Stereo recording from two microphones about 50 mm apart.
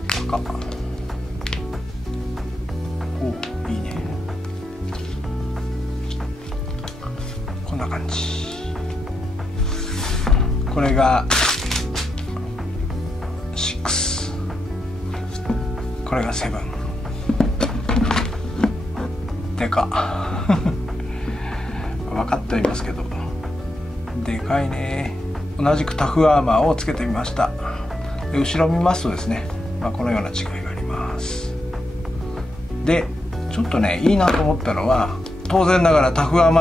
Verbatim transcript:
赤。おお、いいね。こんな感じ。これがろく、これがなな。でか分かっておりますけど、でかいね。同じくタフアーマーをつけてみました。で後ろを見ますとですね、まあ、このような違いがあります。でちょっとねいいなと思ったのは、当然ながらタフアーマー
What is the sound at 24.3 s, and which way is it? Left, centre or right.
Speech, centre.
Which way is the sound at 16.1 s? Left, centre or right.
Centre.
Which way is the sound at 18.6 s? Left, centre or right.
Centre.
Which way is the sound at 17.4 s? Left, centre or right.
Centre.